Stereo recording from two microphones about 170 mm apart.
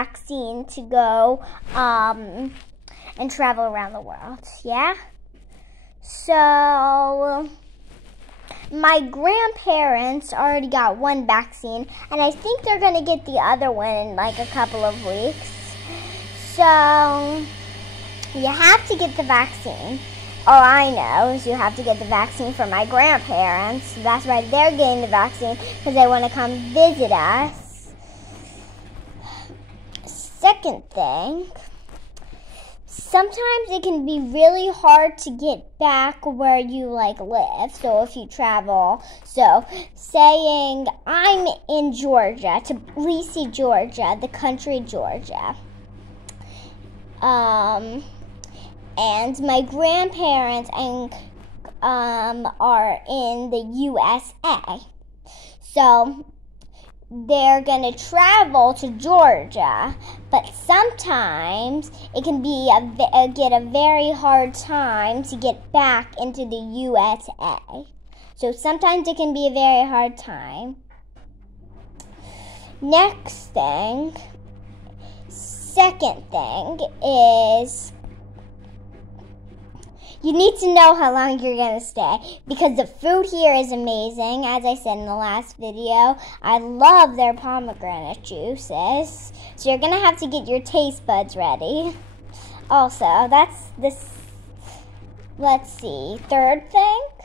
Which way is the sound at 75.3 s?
20° right (ahead or behind).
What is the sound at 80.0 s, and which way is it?
A woman's voice, 25° right (ahead or behind).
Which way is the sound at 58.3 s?
20° right (ahead or behind).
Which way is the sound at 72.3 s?
20° right (ahead or behind).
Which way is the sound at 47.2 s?
20° right (ahead or behind).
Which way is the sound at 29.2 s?
20° right (ahead or behind).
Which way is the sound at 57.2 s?
20° right (ahead or behind).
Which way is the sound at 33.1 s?
20° right (ahead or behind).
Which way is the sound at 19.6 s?
20° right (ahead or behind).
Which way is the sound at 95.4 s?
30° right (ahead or behind).